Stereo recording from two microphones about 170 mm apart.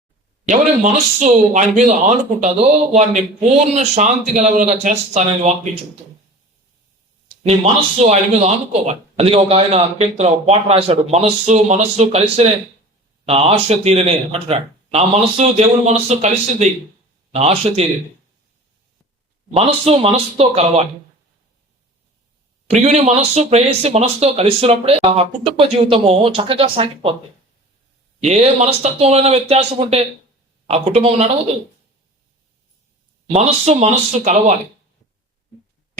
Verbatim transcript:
ఎవరి మనస్సు ఆయన మీద ఆనుకుంటుందో వారిని పూర్ణ శాంతి గలవులుగా చేస్తానని వాక్యం చెబుతుంది. నీ మనస్సు ఆయన మీద ఆనుకోవాలి. అందుకే ఒక ఆయన కీర్తన ఒక పాట రాశాడు, మనస్సు మనస్సు కలిసినే నా ఆశ తీరనే అంటున్నాడు. నా మనస్సు దేవుని మనస్సు కలిసింది, నా ఆశ తీరింది. మనస్సు మనస్సుతో కలవాలి. ప్రియుని మనస్సు ప్రేయసి మనస్సుతో కలిసినప్పుడే ఆ కుటుంబ జీవితము చక్కగా సాగిపోతుంది. ఏ మనస్తత్వంలో వ్యత్యాసం ఉంటే ఆ కుటుంబం నడవదు. మనస్సు మనస్సు కలవాలి.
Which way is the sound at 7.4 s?
40° right (ahead or behind).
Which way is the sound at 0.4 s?
45° right (ahead or behind).